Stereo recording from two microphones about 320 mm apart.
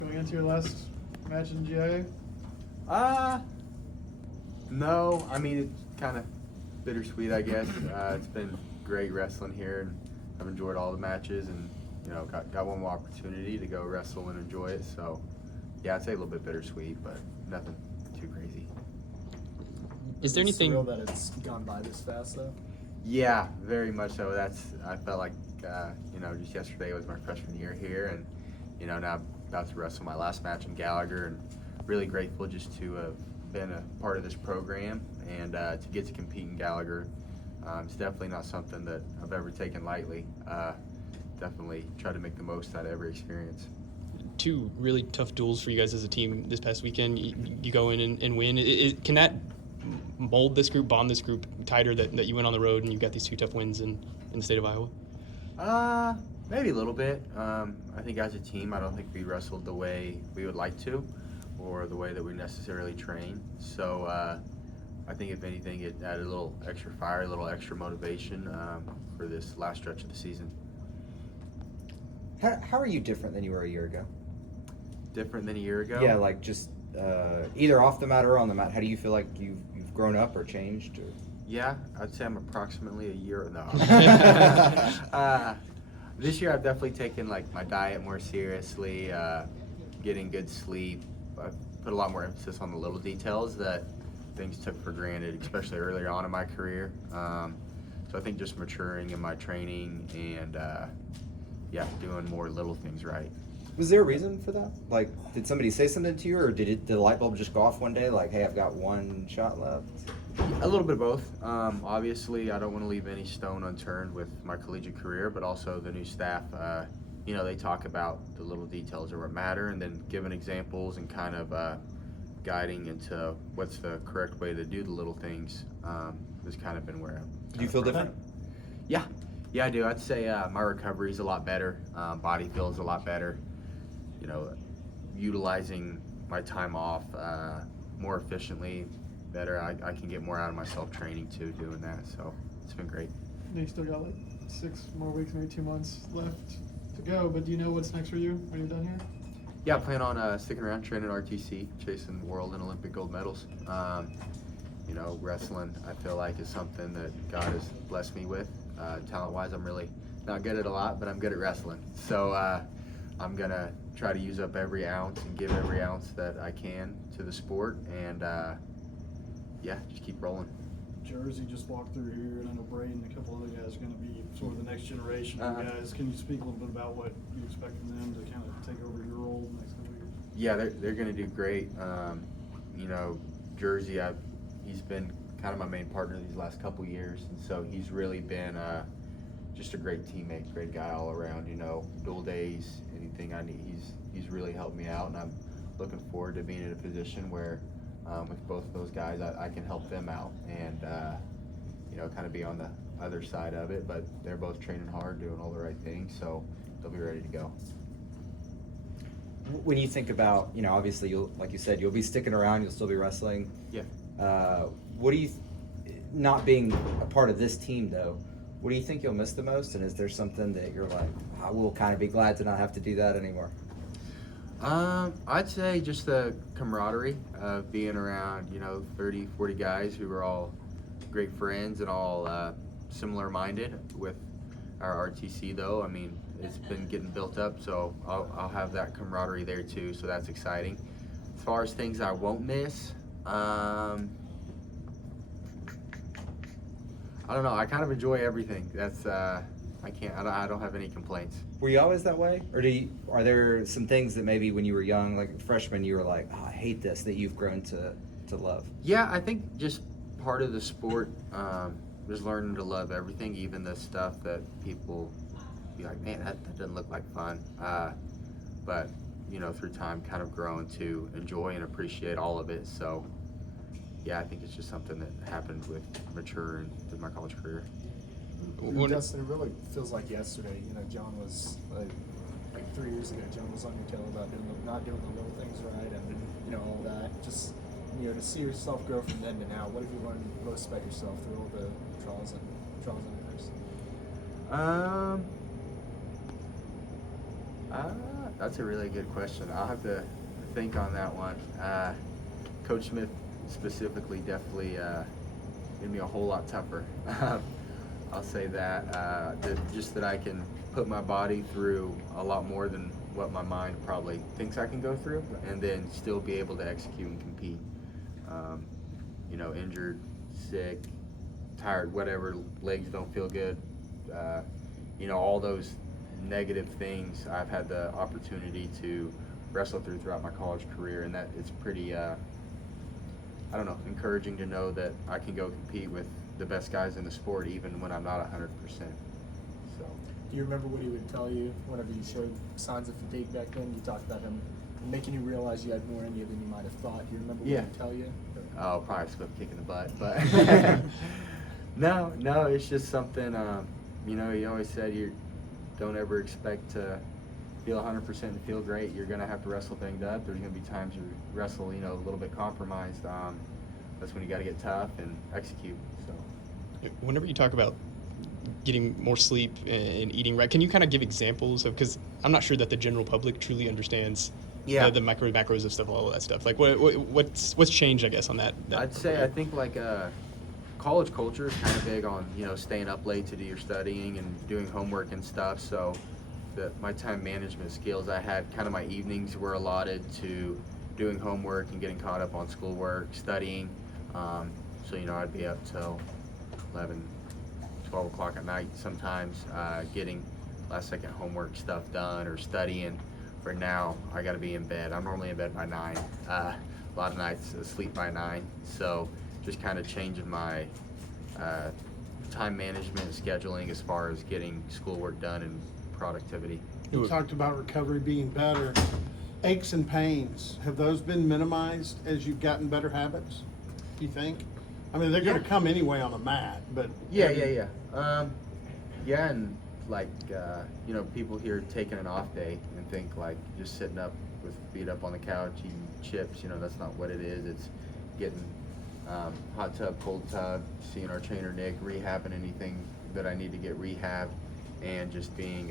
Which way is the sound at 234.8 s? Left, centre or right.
Centre.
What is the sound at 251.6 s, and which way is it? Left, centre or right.
Speech, right.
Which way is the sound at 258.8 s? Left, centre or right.
Centre.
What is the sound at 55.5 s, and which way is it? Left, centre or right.
Speech, centre.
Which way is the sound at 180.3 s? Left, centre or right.
Centre.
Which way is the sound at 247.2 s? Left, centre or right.
Centre.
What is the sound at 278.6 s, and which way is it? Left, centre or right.
A man's voice, centre.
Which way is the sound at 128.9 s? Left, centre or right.
Centre.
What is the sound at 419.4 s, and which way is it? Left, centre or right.
Speech, centre.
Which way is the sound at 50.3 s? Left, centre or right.
Right.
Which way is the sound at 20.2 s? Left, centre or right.
Centre.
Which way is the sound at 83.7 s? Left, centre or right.
Centre.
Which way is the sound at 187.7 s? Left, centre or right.
Centre.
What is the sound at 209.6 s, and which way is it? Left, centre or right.
Speech, right.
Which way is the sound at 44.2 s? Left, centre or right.
Centre.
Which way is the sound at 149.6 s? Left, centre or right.
Centre.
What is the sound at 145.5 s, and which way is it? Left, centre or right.
Speech, left.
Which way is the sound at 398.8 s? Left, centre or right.
Centre.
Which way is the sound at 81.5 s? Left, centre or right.
Centre.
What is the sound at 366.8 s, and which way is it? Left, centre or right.
Speech, centre.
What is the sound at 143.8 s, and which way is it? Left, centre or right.
Speech, left.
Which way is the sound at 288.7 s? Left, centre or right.
Centre.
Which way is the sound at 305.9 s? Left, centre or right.
Centre.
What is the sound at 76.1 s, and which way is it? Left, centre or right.
Speech, right.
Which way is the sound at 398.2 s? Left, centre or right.
Centre.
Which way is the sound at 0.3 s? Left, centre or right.
Left.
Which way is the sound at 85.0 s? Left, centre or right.
Centre.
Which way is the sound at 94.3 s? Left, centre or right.
Centre.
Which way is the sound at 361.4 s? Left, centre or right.
Centre.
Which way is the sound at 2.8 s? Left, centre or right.
Centre.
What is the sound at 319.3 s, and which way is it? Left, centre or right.
Speech, centre.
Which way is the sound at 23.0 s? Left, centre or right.
Centre.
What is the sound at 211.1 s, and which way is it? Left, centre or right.
Speech, right.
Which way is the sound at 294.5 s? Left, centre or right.
Centre.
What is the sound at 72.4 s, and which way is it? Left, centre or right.
Speech, right.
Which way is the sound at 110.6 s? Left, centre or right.
Centre.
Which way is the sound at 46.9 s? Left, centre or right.
Centre.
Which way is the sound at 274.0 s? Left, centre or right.
Centre.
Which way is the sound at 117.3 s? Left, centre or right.
Centre.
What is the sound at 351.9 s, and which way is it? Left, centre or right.
Speech, centre.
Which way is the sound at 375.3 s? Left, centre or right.
Right.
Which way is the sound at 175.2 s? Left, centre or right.
Centre.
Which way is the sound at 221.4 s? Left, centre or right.
Right.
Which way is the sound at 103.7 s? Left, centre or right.
Right.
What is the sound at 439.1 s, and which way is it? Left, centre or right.
Speech, centre.